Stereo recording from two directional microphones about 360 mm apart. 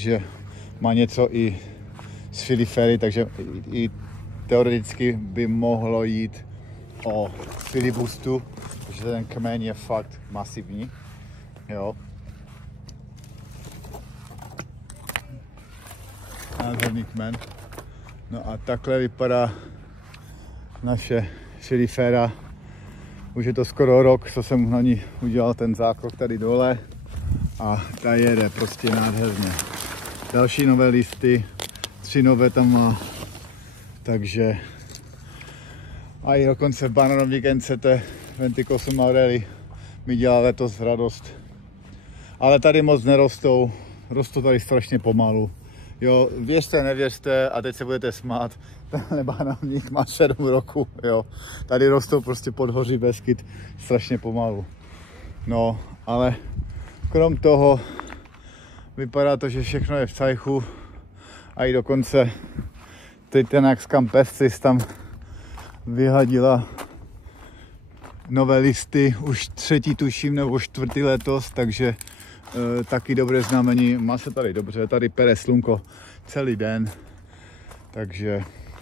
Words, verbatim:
že má něco i s Philly Ferry, takže i, i teoreticky by mohlo jít o filibustu, protože ten kmen je fakt masivní, jo. Nádherný kmen. No a takhle vypadá naše Philly Fera. Už je to skoro rok, co jsem na ní udělal ten zákrok tady dole a ta jede prostě nádherně. Další nové listy, tři nové tam má, takže a i dokonce v Banana Weekend C T dvacet osm Aureli mi dělá letos radost. Ale tady moc nerostou, rostou tady strašně pomalu. Jo, věřte, nevěřte a teď se budete smát, tenhle banánník má sedm roku, jo. Tady rostou prostě podhoří Beskyt strašně pomalu. No, ale krom toho vypadá to, že všechno je v cajchu a i dokonce teď ten Axcam Pescis tam vyhadila nové listy, už třetí tuším nebo čtvrtý letos, takže e, taky dobré znamení, má se tady dobře, tady pere slunko celý den, takže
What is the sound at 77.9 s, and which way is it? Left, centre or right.
Speech, centre.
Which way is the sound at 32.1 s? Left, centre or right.
Left.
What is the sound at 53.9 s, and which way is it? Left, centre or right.
Speech, centre.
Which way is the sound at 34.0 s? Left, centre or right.
Left.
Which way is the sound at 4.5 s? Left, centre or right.
Centre.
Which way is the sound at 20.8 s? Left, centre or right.
Centre.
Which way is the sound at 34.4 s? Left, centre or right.
Centre.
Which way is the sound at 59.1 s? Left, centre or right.
Centre.